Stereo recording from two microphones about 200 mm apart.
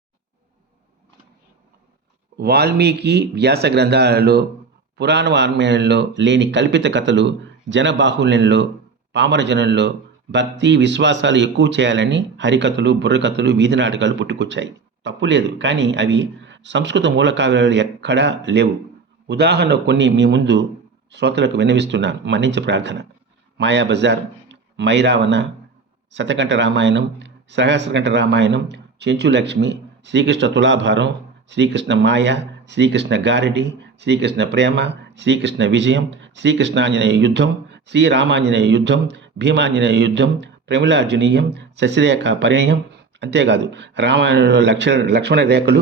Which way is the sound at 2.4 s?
50° right (ahead or behind).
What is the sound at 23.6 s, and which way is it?
Speech, 60° right (ahead or behind).